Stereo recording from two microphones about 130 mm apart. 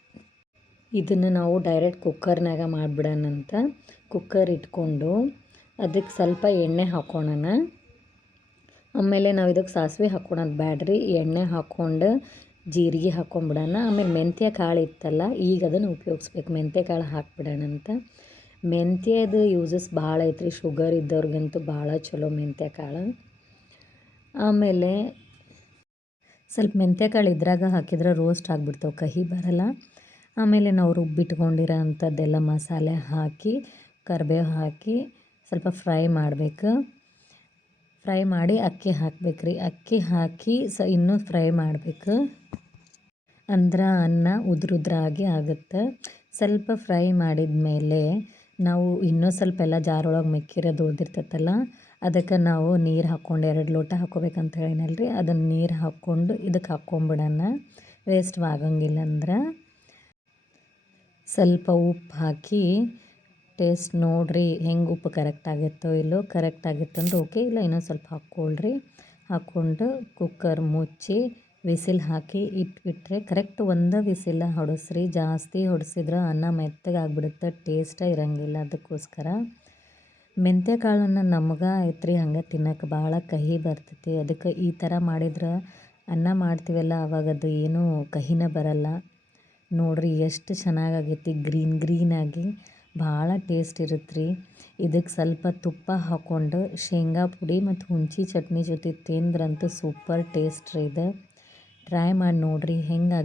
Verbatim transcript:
ಇದನ್ನು ನಾವು direct ಕುಕ್ಕರ್ನಾಗ ಮಾಡಿಬಿಡೋಣಂತ. Cooker ಇಟ್ಕೊಂಡು ಅದಕ್ಕೆ ಸ್ವಲ್ಪ ಎಣ್ಣೆ ಹಾಕ್ಕೊಳ್ಳೋಣ. ಆಮೇಲೆ ನಾವು ಇದಕ್ಕೆ ಸಾಸಿವೆ ಹಾಕ್ಕೊಳೋದು ಬ್ಯಾಡ್ರಿ. ಎಣ್ಣೆ ಹಾಕ್ಕೊಂಡು ಜೀರಿಗೆ ಹಾಕ್ಕೊಂಬಿಡೋಣ. ಆಮೇಲೆ ಮೆಂತ್ಯ ಕಾಳು ಇತ್ತಲ್ಲ, ಈಗ ಅದನ್ನು ಉಪಯೋಗಿಸ್ಬೇಕು. ಮೆಂತ್ಯ ಕಾಳು ಹಾಕ್ಬಿಡೋಣ ಅಂತ. ಮೆಂತ್ಯದ ಯೂಸಸ್ ಭಾಳ ಐತ್ರಿ, ಶುಗರ್ ಇದ್ದವ್ರಿಗಂತೂ ಭಾಳ ಚಲೋ ಮೆಂತ್ಯ ಕಾಳು. ಆಮೇಲೆ ಸ್ವಲ್ಪ ಮೆಂತ್ಯ ಕಾಳು ಇದ್ರಾಗ ಹಾಕಿದ್ರೆ ರೋಸ್ಟ್ ಆಗಿಬಿಡ್ತಾವೆ, ಕಹಿ ಬರಲ್ಲ. ಆಮೇಲೆ ನಾವು ರುಬ್ಬಿಟ್ಕೊಂಡಿರೋ ಅಂಥದ್ದೆಲ್ಲ ಮಸಾಲೆ ಹಾಕಿ ಕರಿಬೇವು ಹಾಕಿ ಸ್ವಲ್ಪ ಫ್ರೈ ಮಾಡಬೇಕು. ಫ್ರೈ ಮಾಡಿ ಅಕ್ಕಿ ಹಾಕ್ಬೇಕು ರೀ. ಅಕ್ಕಿ ಹಾಕಿ ಸ ಇನ್ನೂ ಫ್ರೈ ಮಾಡಬೇಕು, ಅಂದ್ರೆ ಅನ್ನ ಉದ್ರುದ್ರಾಗಿ ಆಗುತ್ತೆ. ಸ್ವಲ್ಪ ಫ್ರೈ ಮಾಡಿದ ಮೇಲೆ ನಾವು ಇನ್ನೂ ಸ್ವಲ್ಪ ಎಲ್ಲ ಜಾರೊಳಗೆ ಮೆಕ್ಕಿರೋದು ಉಳಿದಿರ್ತೈತಲ್ಲ, ಅದಕ್ಕೆ ನಾವು ನೀರು ಹಾಕ್ಕೊಂಡು ಎರಡು ಲೋಟ ಹಾಕ್ಕೋಬೇಕಂತ ಹೇಳಿನಲ್ರಿ, ಅದನ್ನು ನೀರು ಹಾಕ್ಕೊಂಡು ಇದಕ್ಕೆ ಹಾಕ್ಕೊಂಬಿಡೋಣ, ವೇಸ್ಟ್ ಆಗಂಗಿಲ್ಲ. ಅಂದ್ರೆ ಸ್ವಲ್ಪ ಉಪ್ಪು ಹಾಕಿ ಟೇಸ್ಟ್ ನೋಡಿರಿ ಹೆಂಗೆ ಉಪ್ಪು ಕರೆಕ್ಟ್ ಆಗಿತ್ತೋ ಇಲ್ಲೋ. ಕರೆಕ್ಟ್ ಆಗಿತ್ತಂದ್ರೆ ಓಕೆ, ಇಲ್ಲ ಇನ್ನೊಂದು ಸ್ವಲ್ಪ ಹಾಕ್ಕೊಳ್ರಿ. ಹಾಕ್ಕೊಂಡು ಕುಕ್ಕರ್ ಮುಚ್ಚಿ ವಿಸಿಲ್ ಹಾಕಿ ಇಟ್ಬಿಟ್ರೆ ಕರೆಕ್ಟ್ ಒಂದು ವಿಸಿಲ್ ಹೊಡೆಸ್ರಿ. ಜಾಸ್ತಿ ಹೊಡೆಸಿದ್ರೆ ಅನ್ನ ಮೆತ್ತಗೆ ಆಗಿಬಿಡುತ್ತೆ, ಟೇಸ್ಟೇ ಇರೋಂಗಿಲ್ಲ. ಅದಕ್ಕೋಸ್ಕರ ಮೆಂತ್ಯ ಕಾಳನ್ನು ನಮ್ಗೆ ಐತ್ರಿ ಹಂಗೆ ತಿನ್ನೋಕೆ ಭಾಳ ಕಹಿ ಬರ್ತೈತಿ. ಅದಕ್ಕೆ ಈ ಥರ ಮಾಡಿದ್ರೆ ಅನ್ನ ಮಾಡ್ತೀವಲ್ಲ ಆವಾಗ ಅದು ಏನೂ ಕಹಿನ ಬರಲ್ಲ. ನೋಡಿರಿ ಎಷ್ಟು ಚೆನ್ನಾಗೈತಿ, ಗ್ರೀನ್ ಗ್ರೀನಾಗಿ ಭಾಳ ಟೇಸ್ಟ್ ಇರುತ್ತೆ ರೀ. ಇದಕ್ಕೆ ಸ್ವಲ್ಪ ತುಪ್ಪ ಹಾಕ್ಕೊಂಡು ಶೇಂಗಾ ಪುಡಿ ಮತ್ತು ಹುಂಚಿ ಚಟ್ನಿ ಜೊತೆ ತಿಂದ್ರಂತೂ ಸೂಪರ್ ಟೇಸ್ಟ್ ರೀ ಇದು. ಟ್ರೈ ಮಾಡಿ ನೋಡಿರಿ ಹೆಂಗೆ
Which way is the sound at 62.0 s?
25° left (ahead or behind).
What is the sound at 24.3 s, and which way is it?
Speech, 15° left (ahead or behind).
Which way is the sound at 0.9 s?
20° left (ahead or behind).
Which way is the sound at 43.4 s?
20° left (ahead or behind).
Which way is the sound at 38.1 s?
20° left (ahead or behind).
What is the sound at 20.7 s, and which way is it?
Speech, 15° left (ahead or behind).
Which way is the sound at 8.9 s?
15° left (ahead or behind).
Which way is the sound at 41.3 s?
20° left (ahead or behind).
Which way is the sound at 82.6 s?
20° left (ahead or behind).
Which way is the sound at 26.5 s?
20° left (ahead or behind).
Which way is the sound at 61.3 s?
20° left (ahead or behind).